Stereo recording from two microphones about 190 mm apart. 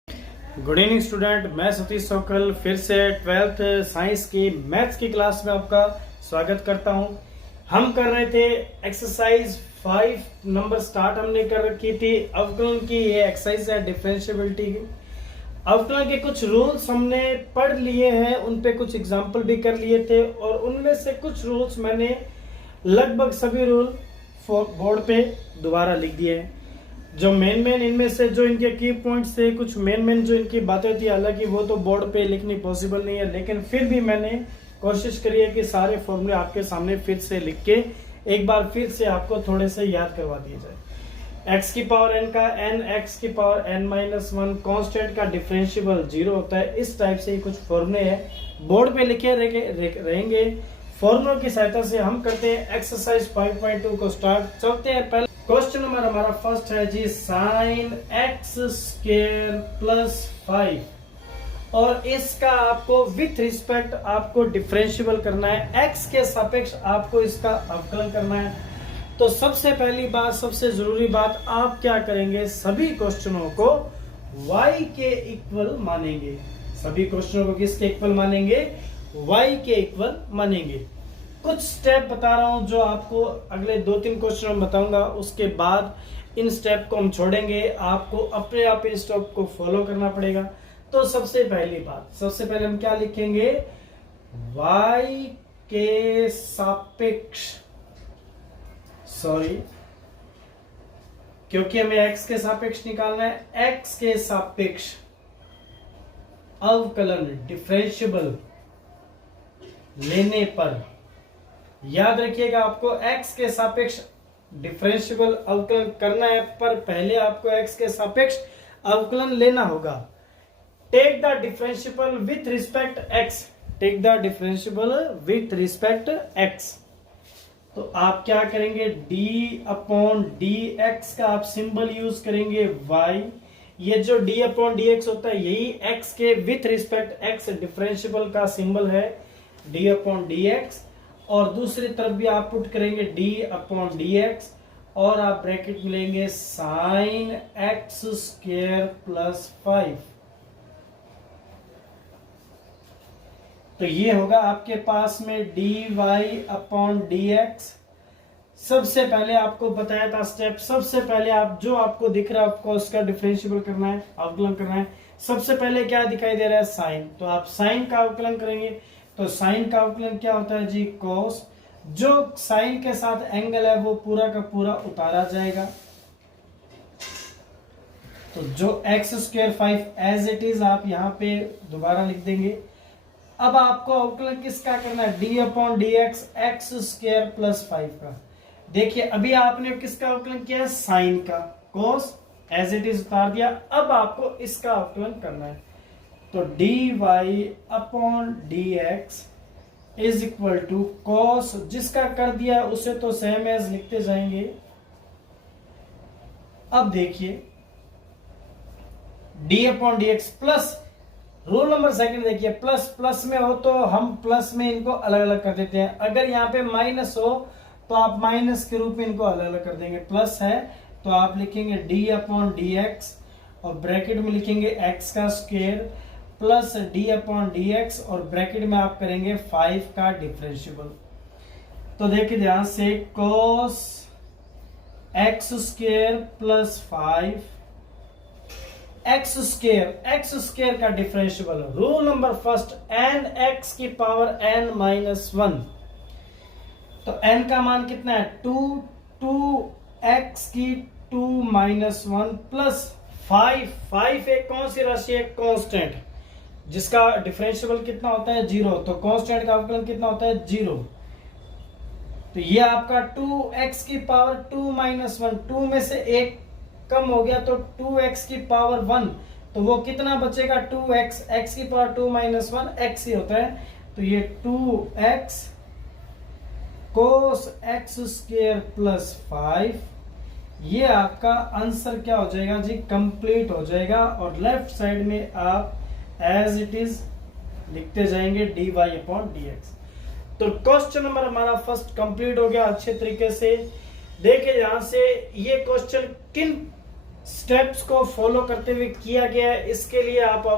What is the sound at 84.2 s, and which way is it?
A man's voice, 35° left (ahead or behind).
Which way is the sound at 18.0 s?
25° left (ahead or behind).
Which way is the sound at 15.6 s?
25° left (ahead or behind).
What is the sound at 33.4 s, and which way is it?
Speech, centre (ahead or behind).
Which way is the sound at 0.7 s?
15° left (ahead or behind).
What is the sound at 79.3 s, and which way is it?
Speech, 35° left (ahead or behind).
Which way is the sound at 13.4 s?
20° left (ahead or behind).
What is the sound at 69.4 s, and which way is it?
A man's voice, 40° left (ahead or behind).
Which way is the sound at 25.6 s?
15° left (ahead or behind).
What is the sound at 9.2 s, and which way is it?
Speech, 30° left (ahead or behind).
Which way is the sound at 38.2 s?
25° left (ahead or behind).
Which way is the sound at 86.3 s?
35° left (ahead or behind).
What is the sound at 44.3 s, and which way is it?
Speech, 20° left (ahead or behind).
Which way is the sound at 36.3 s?
10° left (ahead or behind).